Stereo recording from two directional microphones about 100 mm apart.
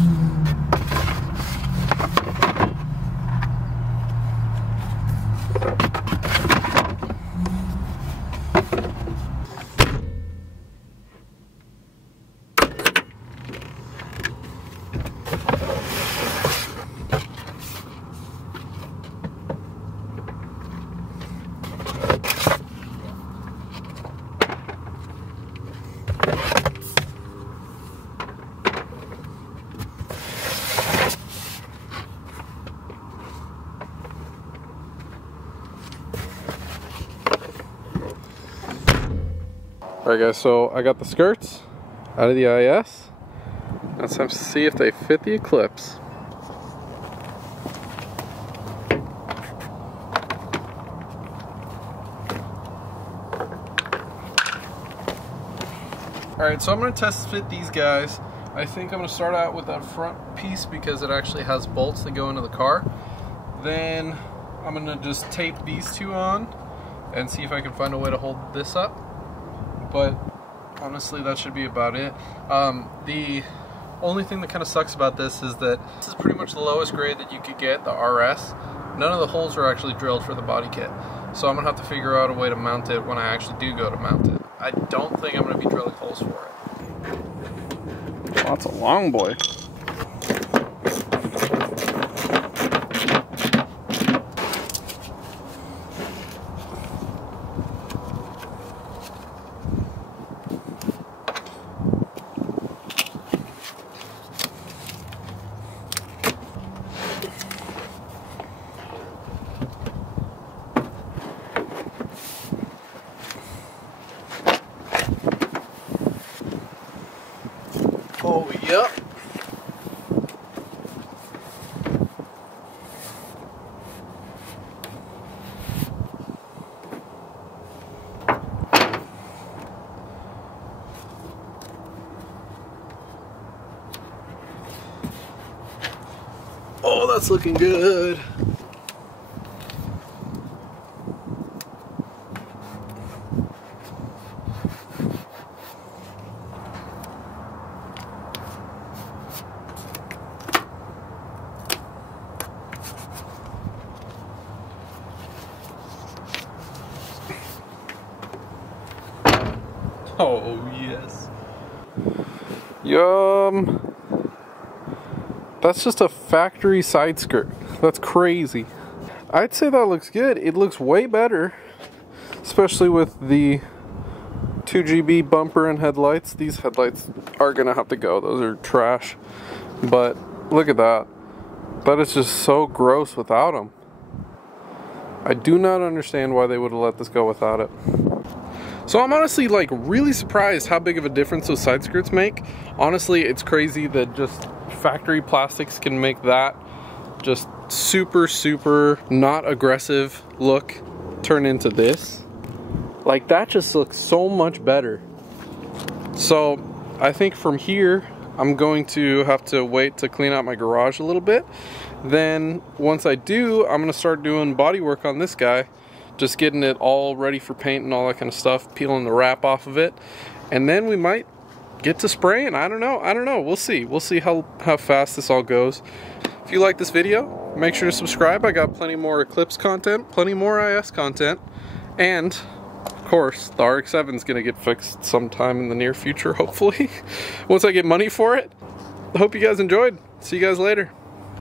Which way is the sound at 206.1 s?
5° right (ahead or behind).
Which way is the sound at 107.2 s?
25° left (ahead or behind).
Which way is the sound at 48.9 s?
10° left (ahead or behind).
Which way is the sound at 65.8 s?
10° right (ahead or behind).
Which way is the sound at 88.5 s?
30° left (ahead or behind).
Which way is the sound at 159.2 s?
5° left (ahead or behind).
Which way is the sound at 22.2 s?
35° right (ahead or behind).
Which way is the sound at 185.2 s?
Centre (ahead or behind).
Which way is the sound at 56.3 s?
10° right (ahead or behind).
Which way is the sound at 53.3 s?
10° right (ahead or behind).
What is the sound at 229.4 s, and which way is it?
Speech, 40° right (ahead or behind).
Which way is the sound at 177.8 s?
Centre (ahead or behind).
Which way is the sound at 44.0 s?
10° right (ahead or behind).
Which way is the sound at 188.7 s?
5° right (ahead or behind).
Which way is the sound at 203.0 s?
20° right (ahead or behind).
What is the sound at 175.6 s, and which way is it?
Speech, 5° left (ahead or behind).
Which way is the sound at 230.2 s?
10° left (ahead or behind).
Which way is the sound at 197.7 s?
Centre (ahead or behind).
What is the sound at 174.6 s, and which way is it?
Speech, centre (ahead or behind).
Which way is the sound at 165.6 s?
Centre (ahead or behind).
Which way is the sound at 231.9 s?
5° right (ahead or behind).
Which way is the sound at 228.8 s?
50° right (ahead or behind).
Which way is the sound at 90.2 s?
10° right (ahead or behind).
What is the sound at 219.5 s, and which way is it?
Speech, 5° right (ahead or behind).